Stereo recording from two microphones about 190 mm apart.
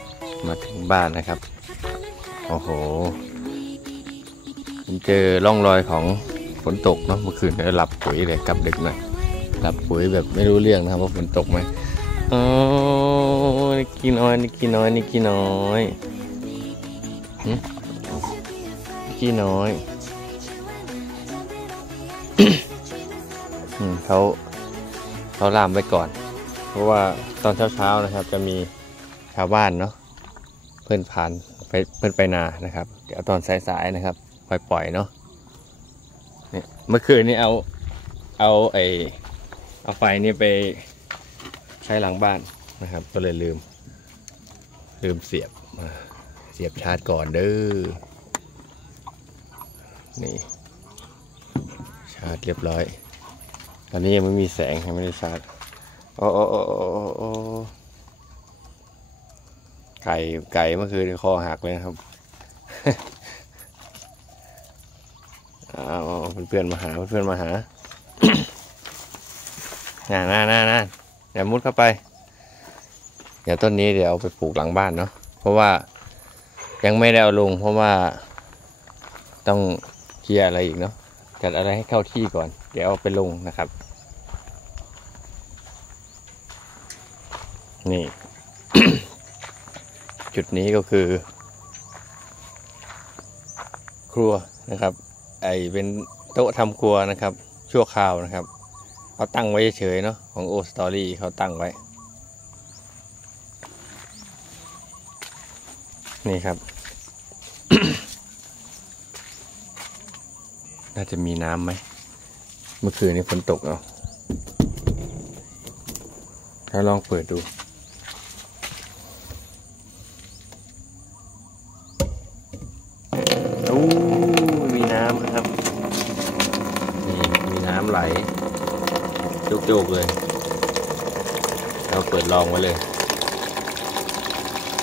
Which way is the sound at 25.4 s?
Centre (ahead or behind).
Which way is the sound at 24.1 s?
10° right (ahead or behind).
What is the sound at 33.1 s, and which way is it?
Speech, 10° right (ahead or behind).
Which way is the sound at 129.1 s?
15° left (ahead or behind).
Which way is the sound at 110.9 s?
5° right (ahead or behind).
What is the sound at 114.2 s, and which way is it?
Horse, 15° right (ahead or behind).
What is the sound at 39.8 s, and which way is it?
Speech, 40° left (ahead or behind).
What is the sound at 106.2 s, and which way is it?
Speech, 5° right (ahead or behind).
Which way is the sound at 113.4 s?
10° right (ahead or behind).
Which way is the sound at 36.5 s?
15° left (ahead or behind).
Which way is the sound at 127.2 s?
5° left (ahead or behind).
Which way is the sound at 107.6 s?
5° right (ahead or behind).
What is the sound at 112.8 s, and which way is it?
Speech, 20° right (ahead or behind).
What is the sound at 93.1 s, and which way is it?
Cricket, 10° left (ahead or behind).